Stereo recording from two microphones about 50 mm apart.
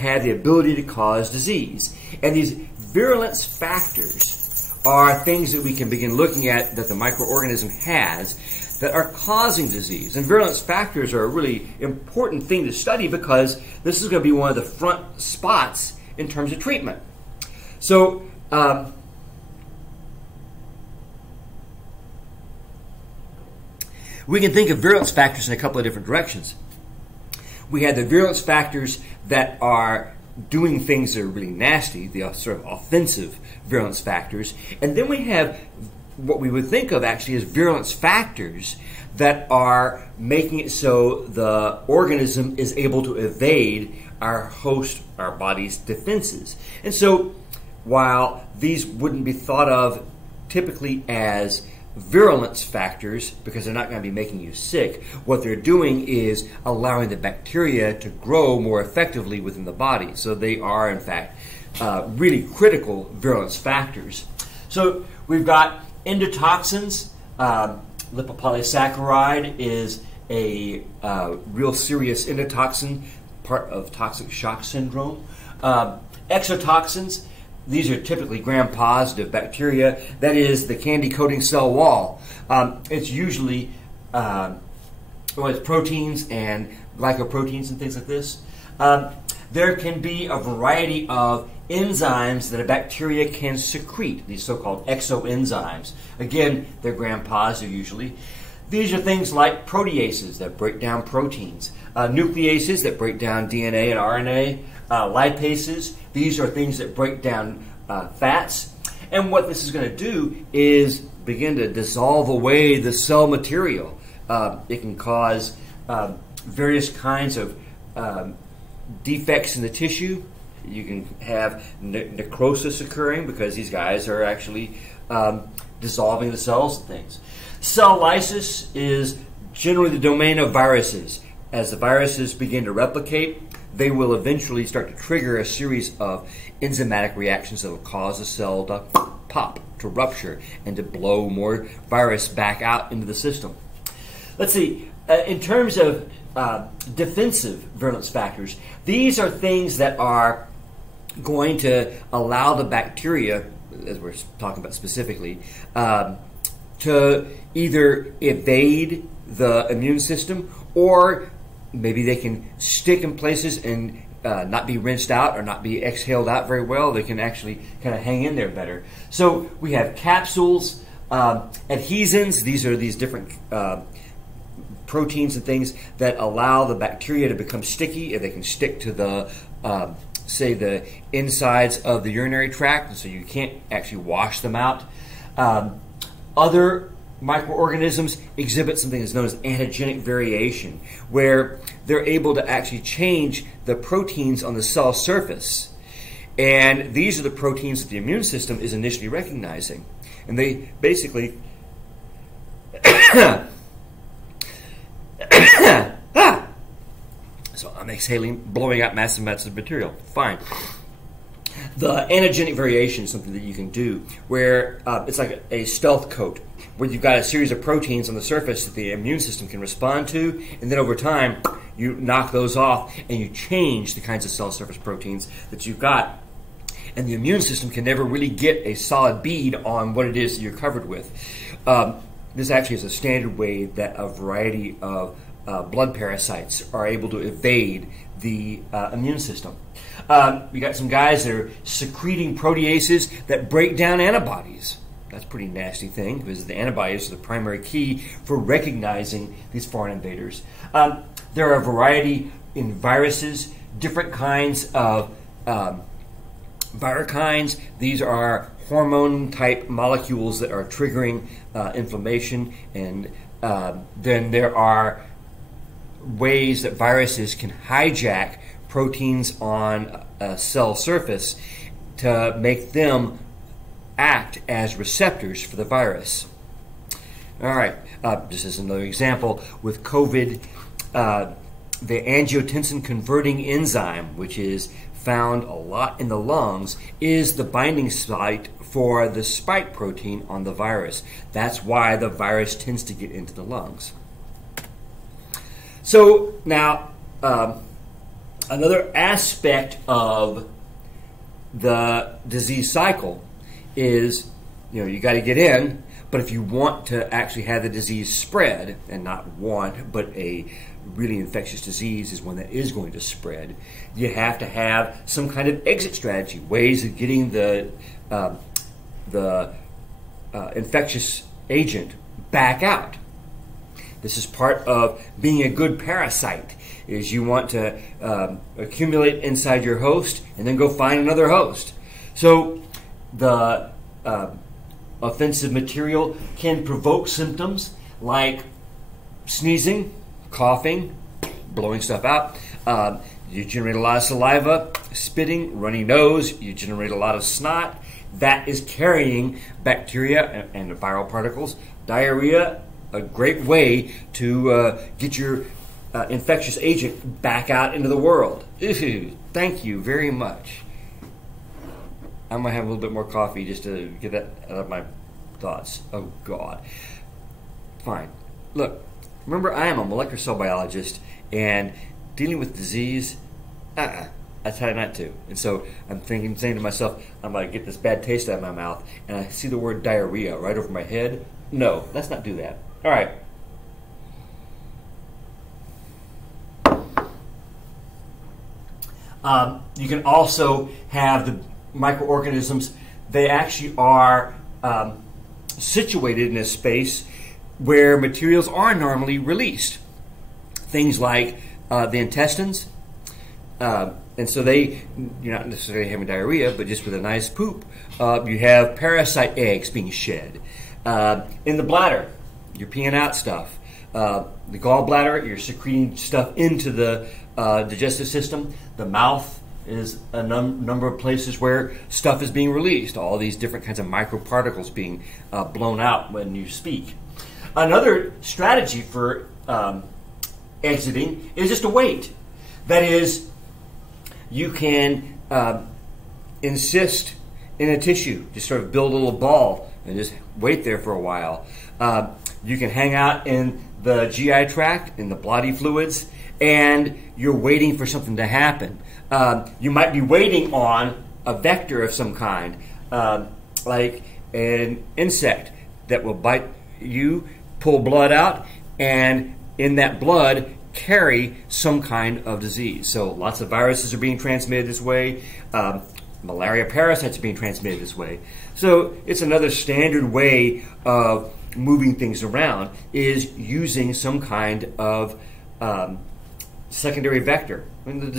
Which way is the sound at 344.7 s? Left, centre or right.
Centre.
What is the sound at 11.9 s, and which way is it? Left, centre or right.
Speech, centre.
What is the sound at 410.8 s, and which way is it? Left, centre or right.
Speech, left.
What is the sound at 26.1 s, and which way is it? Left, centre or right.
Speech, left.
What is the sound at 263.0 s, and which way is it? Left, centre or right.
Speech, centre.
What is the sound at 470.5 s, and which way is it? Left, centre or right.
Speech, left.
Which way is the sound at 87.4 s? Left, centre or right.
Centre.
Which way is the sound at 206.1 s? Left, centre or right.
Left.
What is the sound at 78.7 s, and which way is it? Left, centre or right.
Speech, left.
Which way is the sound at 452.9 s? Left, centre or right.
Centre.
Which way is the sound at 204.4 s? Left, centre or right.
Left.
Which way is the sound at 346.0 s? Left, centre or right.
Centre.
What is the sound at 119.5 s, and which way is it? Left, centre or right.
Speech, left.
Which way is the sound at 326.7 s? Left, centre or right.
Left.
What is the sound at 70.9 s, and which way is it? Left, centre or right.
A man's voice, left.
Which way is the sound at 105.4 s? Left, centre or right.
Centre.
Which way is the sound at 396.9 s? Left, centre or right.
Left.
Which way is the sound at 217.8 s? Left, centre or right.
Centre.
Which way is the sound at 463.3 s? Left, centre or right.
Centre.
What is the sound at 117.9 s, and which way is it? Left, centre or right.
Speech, left.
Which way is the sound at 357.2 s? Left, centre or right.
Left.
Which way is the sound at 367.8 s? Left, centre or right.
Centre.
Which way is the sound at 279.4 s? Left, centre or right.
Left.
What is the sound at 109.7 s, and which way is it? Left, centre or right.
Speech, centre.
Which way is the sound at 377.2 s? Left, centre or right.
Centre.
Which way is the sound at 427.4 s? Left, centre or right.
Centre.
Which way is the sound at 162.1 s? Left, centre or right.
Centre.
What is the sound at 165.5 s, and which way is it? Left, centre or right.
Speech, left.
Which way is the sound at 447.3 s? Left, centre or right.
Centre.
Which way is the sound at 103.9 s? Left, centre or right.
Centre.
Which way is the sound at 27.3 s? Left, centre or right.
Left.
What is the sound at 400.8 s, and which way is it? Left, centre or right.
Speech, left.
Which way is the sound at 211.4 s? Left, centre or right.
Left.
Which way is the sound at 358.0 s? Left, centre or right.
Centre.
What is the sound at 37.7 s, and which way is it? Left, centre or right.
Speech, centre.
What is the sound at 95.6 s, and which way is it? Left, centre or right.
Speech, centre.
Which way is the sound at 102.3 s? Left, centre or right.
Left.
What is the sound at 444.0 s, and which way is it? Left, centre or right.
Speech, left.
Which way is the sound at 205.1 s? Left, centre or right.
Centre.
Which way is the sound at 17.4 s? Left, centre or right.
Left.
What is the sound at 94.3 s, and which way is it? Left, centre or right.
Speech, centre.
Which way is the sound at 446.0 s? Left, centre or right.
Left.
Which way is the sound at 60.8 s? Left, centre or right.
Centre.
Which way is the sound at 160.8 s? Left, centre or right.
Centre.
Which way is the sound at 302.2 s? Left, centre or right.
Left.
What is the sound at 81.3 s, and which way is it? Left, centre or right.
Speech, centre.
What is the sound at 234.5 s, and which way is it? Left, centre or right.
Speech, centre.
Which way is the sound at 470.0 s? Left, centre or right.
Centre.